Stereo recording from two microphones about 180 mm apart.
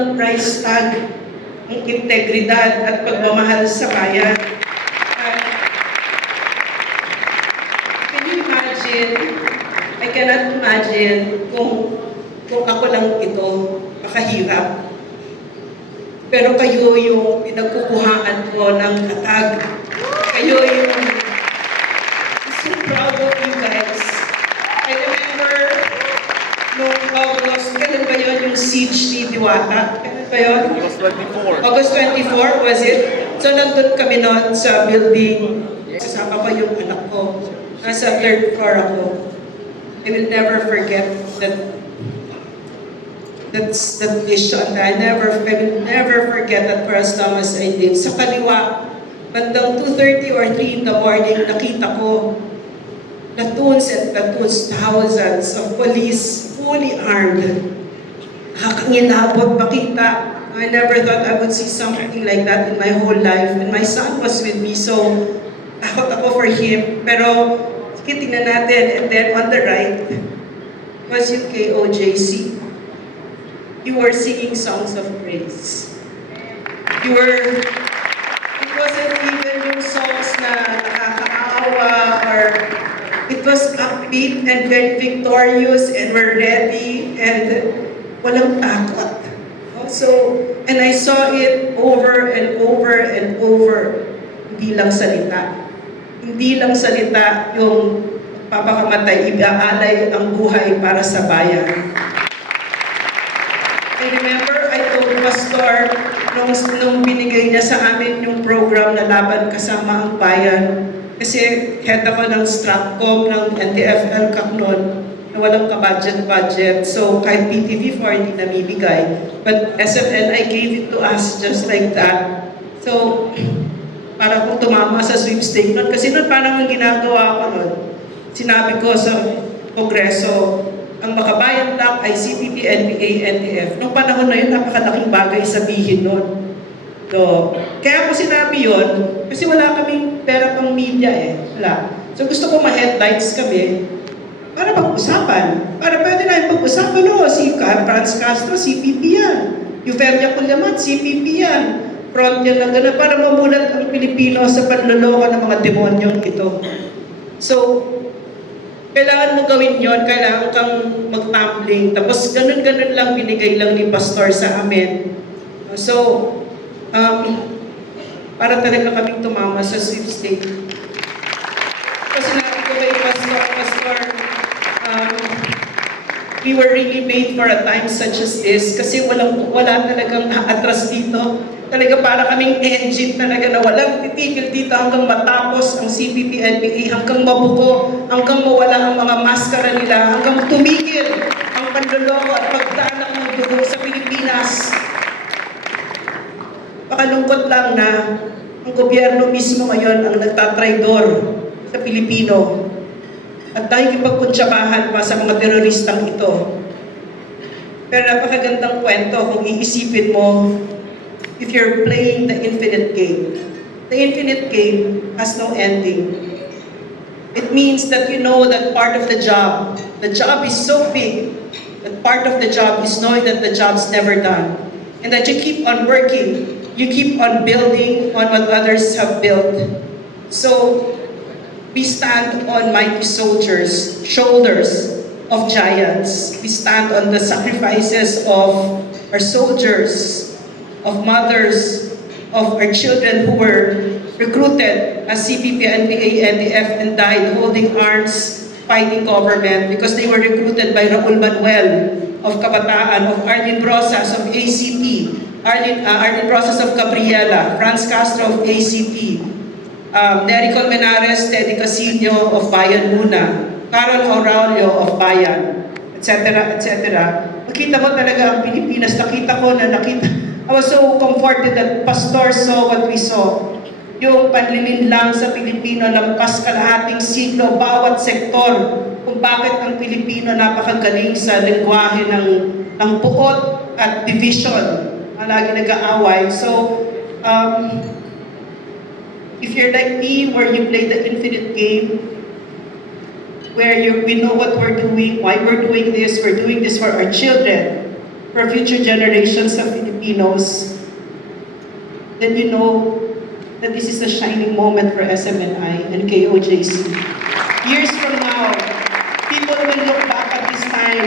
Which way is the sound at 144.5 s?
50° right (ahead or behind).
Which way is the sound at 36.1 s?
65° right (ahead or behind).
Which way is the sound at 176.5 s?
55° right (ahead or behind).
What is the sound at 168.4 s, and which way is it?
A woman's voice, 65° right (ahead or behind).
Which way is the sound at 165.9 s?
65° right (ahead or behind).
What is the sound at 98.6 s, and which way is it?
A man's voice, 55° right (ahead or behind).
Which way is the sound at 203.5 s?
50° right (ahead or behind).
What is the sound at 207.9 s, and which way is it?
A woman's voice, 50° right (ahead or behind).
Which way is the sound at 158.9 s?
70° right (ahead or behind).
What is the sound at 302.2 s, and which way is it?
A man's voice, 50° right (ahead or behind).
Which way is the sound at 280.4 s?
50° right (ahead or behind).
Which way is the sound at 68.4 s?
60° right (ahead or behind).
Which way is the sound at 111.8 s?
65° right (ahead or behind).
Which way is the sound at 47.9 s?
65° right (ahead or behind).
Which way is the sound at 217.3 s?
55° right (ahead or behind).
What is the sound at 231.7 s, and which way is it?
A woman's voice, 60° right (ahead or behind).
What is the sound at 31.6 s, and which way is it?
A man's voice, 65° right (ahead or behind).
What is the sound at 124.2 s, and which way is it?
A woman's voice, 55° right (ahead or behind).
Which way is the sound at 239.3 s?
60° right (ahead or behind).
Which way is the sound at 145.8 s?
50° right (ahead or behind).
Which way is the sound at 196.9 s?
55° right (ahead or behind).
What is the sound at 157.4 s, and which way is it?
A woman's voice, 70° right (ahead or behind).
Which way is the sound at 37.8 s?
65° right (ahead or behind).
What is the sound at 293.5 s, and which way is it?
A man's voice, 50° right (ahead or behind).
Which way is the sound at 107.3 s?
55° right (ahead or behind).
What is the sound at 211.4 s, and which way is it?
A woman's voice, 55° right (ahead or behind).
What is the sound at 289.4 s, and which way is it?
A man's voice, 50° right (ahead or behind).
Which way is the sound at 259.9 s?
60° right (ahead or behind).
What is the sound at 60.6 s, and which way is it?
A woman's voice, 60° right (ahead or behind).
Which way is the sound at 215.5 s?
55° right (ahead or behind).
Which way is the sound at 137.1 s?
50° right (ahead or behind).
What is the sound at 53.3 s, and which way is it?
A woman's voice, 70° right (ahead or behind).